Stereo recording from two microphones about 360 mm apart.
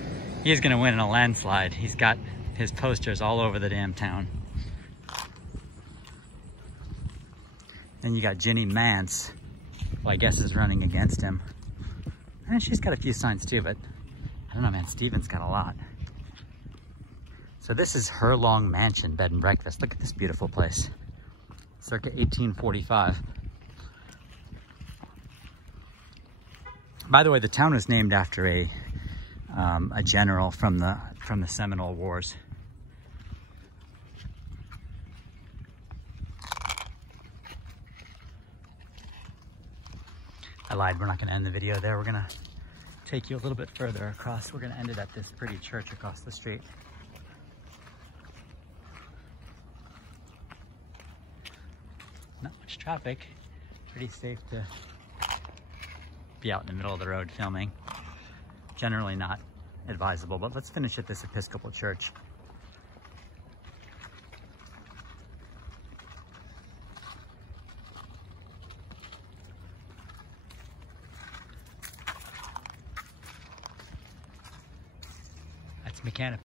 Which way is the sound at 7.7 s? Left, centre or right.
Centre.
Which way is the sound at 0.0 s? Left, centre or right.
Right.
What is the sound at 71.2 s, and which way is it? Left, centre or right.
Horse, centre.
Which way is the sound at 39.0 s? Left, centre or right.
Right.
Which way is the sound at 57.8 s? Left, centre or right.
Centre.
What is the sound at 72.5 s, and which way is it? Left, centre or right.
Horse, centre.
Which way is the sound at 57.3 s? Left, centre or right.
Centre.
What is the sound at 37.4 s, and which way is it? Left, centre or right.
Dog, right.